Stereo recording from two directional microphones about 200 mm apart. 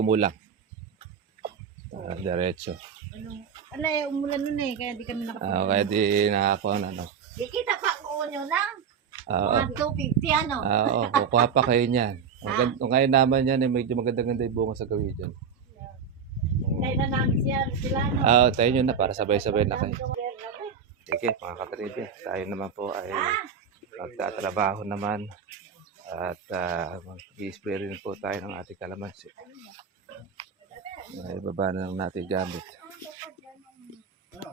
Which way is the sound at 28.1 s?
30° right (ahead or behind).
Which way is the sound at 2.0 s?
25° right (ahead or behind).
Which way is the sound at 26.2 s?
5° right (ahead or behind).